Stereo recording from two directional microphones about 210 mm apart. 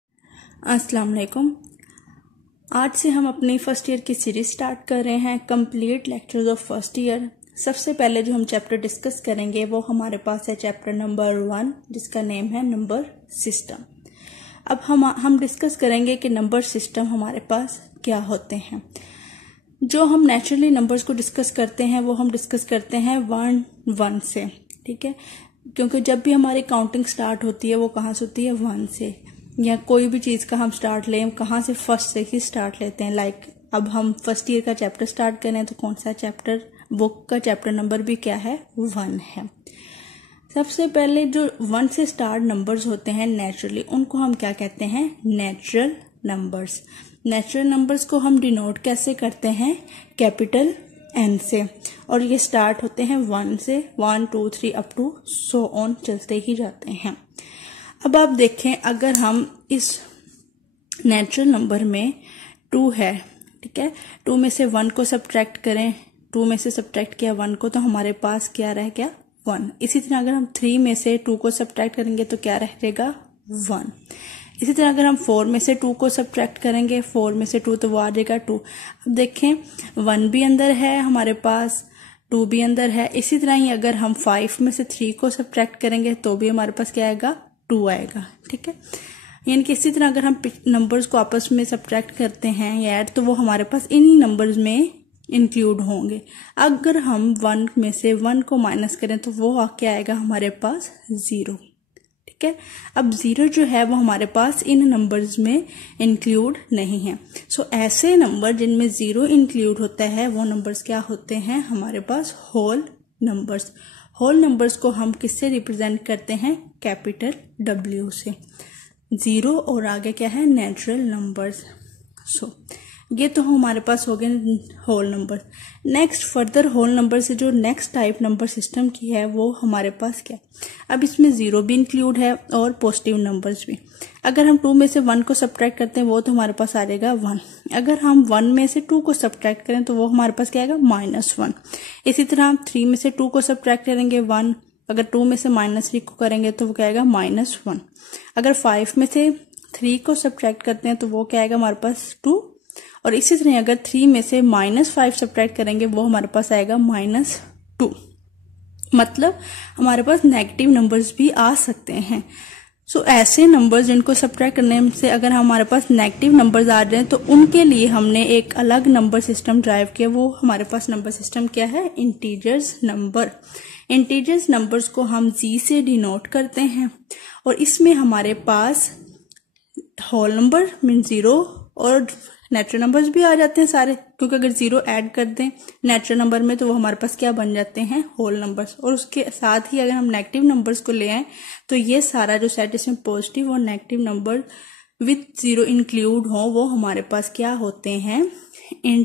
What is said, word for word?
अस्सलाम वालेकुम। आज से हम अपनी फ़र्स्ट ईयर की सीरीज़ स्टार्ट कर रहे हैं, complete lectures of first year. सबसे पहले जो हम चैप्टर डिस्कस करेंगे वो हमारे पास है चैप्टर नंबर वन, जिसका नेम है नंबर सिस्टम। अब हम हम डिस्कस करेंगे कि नंबर सिस्टम हमारे पास क्या होते हैं। जो हम नेचुरली नंबर्स को डिस्कस करते हैं वो हम डिस्कस करते हैं वन वन से, ठीक है, क्योंकि जब भी हमारी काउंटिंग स्टार्ट होती है वो कहाँ से होती है, वन से। या कोई भी चीज़ का हम स्टार्ट लें, कहाँ से, फर्स्ट से ही स्टार्ट लेते हैं। लाइक अब हम फर्स्ट ईयर का चैप्टर स्टार्ट करें तो कौन सा चैप्टर, बुक का चैप्टर नंबर भी क्या है, वन है। सबसे पहले जो वन से स्टार्ट नंबर्स होते हैं नेचुरली, उनको हम क्या कहते हैं, नेचुरल नंबर्स। नेचुरल नंबर्स को हम डिनोट कैसे करते हैं, कैपिटल एन से, और ये स्टार्ट होते हैं वन से, one two three up to so on चलते ही जाते हैं। अब आप देखें, अगर हम इस नेचुरल नंबर में टू है, ठीक है, टू में से वन को सब्ट्रैक्ट करें, टू में से सब्ट्रैक्ट किया वन को तो हमारे पास क्या रह गया, वन। इसी तरह अगर हम थ्री में से टू को सब्ट्रैक्ट करेंगे तो क्या रहेगा, वन। इसी तरह अगर हम फोर में से टू को सब्ट्रैक्ट करेंगे, फोर में से टू तो वो आ जाएगा टू। अब देखें, वन भी अंदर है हमारे पास, टू भी अंदर है। इसी तरह ही अगर हम फाइव में से थ्री को सब्ट्रैक्ट करेंगे तो भी हमारे पास क्या आएगा, टू आएगा, ठीक है। यानी कि इसी तरह अगर हम नंबर्स को आपस में सब्ट्रैक्ट करते हैं या ऐड, तो वो हमारे पास इन्हीं नंबर्स में इंक्लूड होंगे। अगर हम वन में से वन को माइनस करें तो वो क्या आएगा हमारे पास, जीरो, ठीक है। अब जीरो जो है वो हमारे पास इन नंबर्स में इंक्लूड नहीं है। सो ऐसे नंबर जिनमें जीरो इंक्लूड होता है वो नंबर्स क्या होते हैं हमारे पास, होल नंबर्स। होल नंबर्स को हम किससे रिप्रेजेंट करते हैं, कैपिटल डब्ल्यू से। जीरो और आगे क्या है, नेचुरल नंबर्स। सो ये तो हमारे पास हो गए whole number. Next further whole number से जो नेक्स्ट टाइप नंबर सिस्टम की है वो हमारे पास क्या, अब इसमें जीरो भी इंक्लूड है और पॉजिटिव नंबर्स भी। अगर हम टू में से वन को सब्ट्रैक्ट करते हैं वो तो हमारे पास आ जाएगा वन। अगर हम वन में से टू को सब्ट्रैक्ट करें तो वो हमारे पास क्या आएगा, माइनस वन। इसी तरह हम थ्री में से टू को सब्ट्रैक्ट करेंगे वन, अगर टू में से माइनस थ्री को करेंगे तो वो क्या आएगा, माइनस वन। अगर फाइव में से थ्री को सब्ट्रैक्ट करते हैं तो वो क्या आएगा हमारे पास, टू। और इसी तरह अगर थ्री में से माइनस फाइव सब्ट्रैक्ट करेंगे वो हमारे पास आएगा माइनस टू। मतलब हमारे पास नेगेटिव नंबर्स भी आ सकते हैं। सो so, ऐसे नंबर्स जिनको सब्ट्रैक्ट करने से अगर हमारे पास नेगेटिव नंबर्स आ रहे हैं तो उनके लिए हमने एक अलग नंबर सिस्टम ड्राइव किया। वो हमारे पास नंबर सिस्टम क्या है, इंटीजर्स नंबर। इंटीजर्स नंबर्स को हम जी से डिनोट करते हैं और इसमें हमारे पास होल नंबर मीन जीरो और नेचुरल नंबर्स भी आ जाते हैं सारे, क्योंकि अगर जीरो ऐड कर दें नेचुरल नंबर में तो वो हमारे पास क्या बन जाते हैं, होल नंबर्स। और उसके साथ ही अगर हम नेगेटिव नंबर्स को ले आए तो ये सारा जो सेट इसमें पॉजिटिव और negative number with zero include हो वो हमारे पास क्या होते हैं,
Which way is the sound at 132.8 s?
40° left (ahead or behind).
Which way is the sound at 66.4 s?
35° left (ahead or behind).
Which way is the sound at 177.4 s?
40° left (ahead or behind).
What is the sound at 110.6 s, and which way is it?
Speech, 40° left (ahead or behind).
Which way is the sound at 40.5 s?
30° left (ahead or behind).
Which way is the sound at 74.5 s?
35° left (ahead or behind).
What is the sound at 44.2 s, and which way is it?
A woman's voice, 30° left (ahead or behind).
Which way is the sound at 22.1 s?
30° left (ahead or behind).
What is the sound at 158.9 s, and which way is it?
A woman's voice, 40° left (ahead or behind).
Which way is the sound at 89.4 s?
40° left (ahead or behind).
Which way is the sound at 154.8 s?
35° left (ahead or behind).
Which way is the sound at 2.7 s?
35° left (ahead or behind).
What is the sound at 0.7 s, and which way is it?
A woman's voice, 35° left (ahead or behind).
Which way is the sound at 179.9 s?
45° left (ahead or behind).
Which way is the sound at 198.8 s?
40° left (ahead or behind).